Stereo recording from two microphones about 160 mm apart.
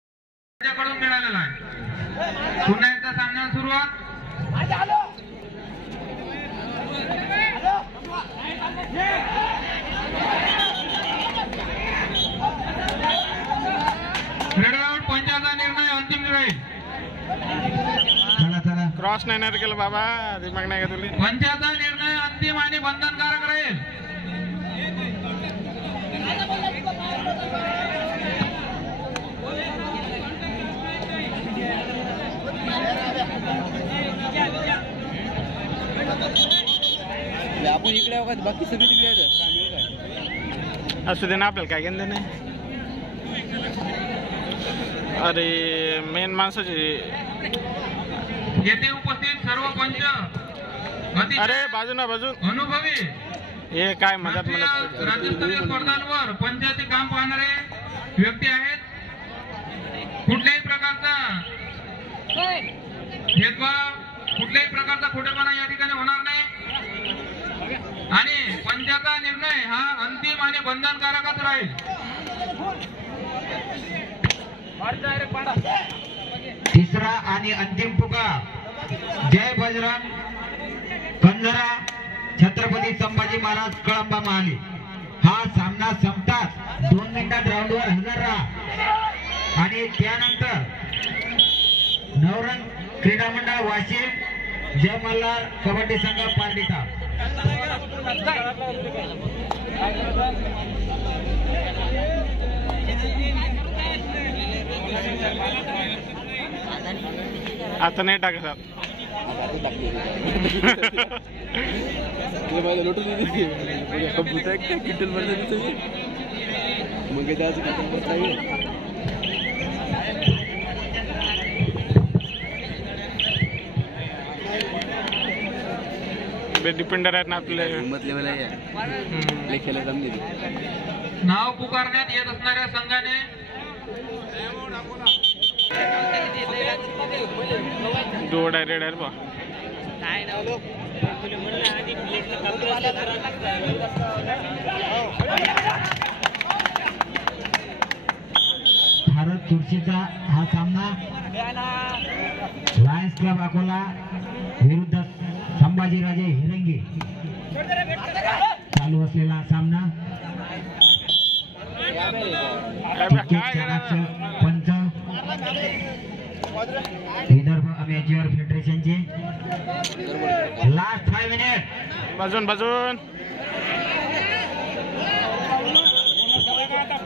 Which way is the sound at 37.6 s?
45° right (ahead or behind).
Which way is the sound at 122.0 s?
10° right (ahead or behind).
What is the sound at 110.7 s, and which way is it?
Speech, 10° left (ahead or behind).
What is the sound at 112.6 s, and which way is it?
Speech, 45° right (ahead or behind).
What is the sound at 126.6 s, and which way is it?
Speech, 10° left (ahead or behind).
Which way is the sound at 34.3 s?
90° left.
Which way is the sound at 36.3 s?
25° left (ahead or behind).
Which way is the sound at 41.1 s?
10° left (ahead or behind).